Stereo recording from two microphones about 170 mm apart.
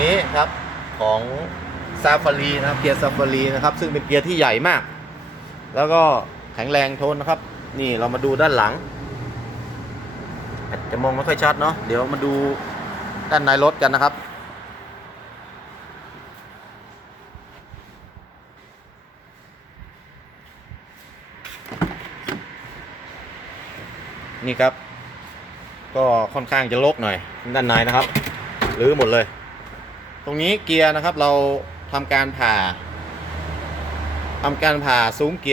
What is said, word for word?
นี้ครับของซาฟารีนะครับเกียร์ซาฟารีนะครับซึ่งเป็นเกียร์ที่ใหญ่มากแล้วก็แข็งแรงทนนะครับนี่เรามาดูด้านหลังอาจจะมองไม่ค่อยชัดเนาะเดี๋ยวมาดูด้านในรถกันนะครับนี่ครับก็ค่อนข้างจะรกหน่อยด้านในนะครับรื้อหมดเลยตรงนี้เกียร์นะครับเราทำการผ่าทำการผ่าซุ้มเกียร์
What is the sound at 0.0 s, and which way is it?
Vehicle, 5° right (ahead or behind).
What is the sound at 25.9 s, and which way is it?
Speech, 5° left (ahead or behind).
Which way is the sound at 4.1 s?
Centre (ahead or behind).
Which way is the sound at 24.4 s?
5° left (ahead or behind).